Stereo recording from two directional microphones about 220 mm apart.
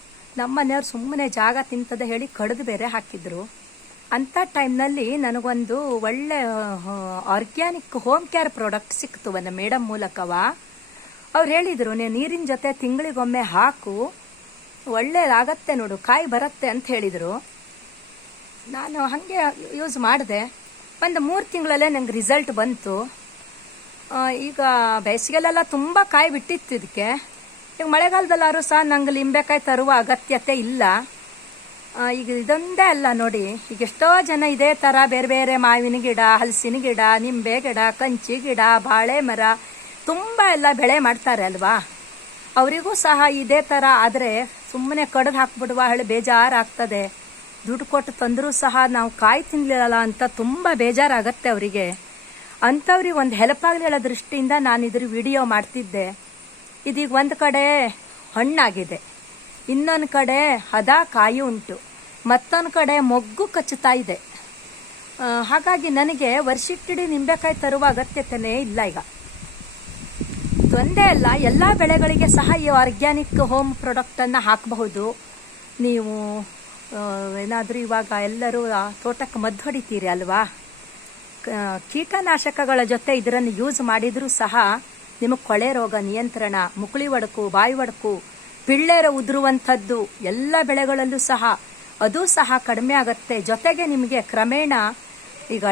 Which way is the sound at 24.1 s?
15° left (ahead or behind).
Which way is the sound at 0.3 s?
15° left (ahead or behind).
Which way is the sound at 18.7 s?
15° left (ahead or behind).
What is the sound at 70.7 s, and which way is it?
Speech, 15° left (ahead or behind).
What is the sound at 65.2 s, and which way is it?
Speech, 15° left (ahead or behind).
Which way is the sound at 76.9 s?
15° left (ahead or behind).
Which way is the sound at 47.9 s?
15° left (ahead or behind).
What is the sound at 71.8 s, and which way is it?
Speech, 15° left (ahead or behind).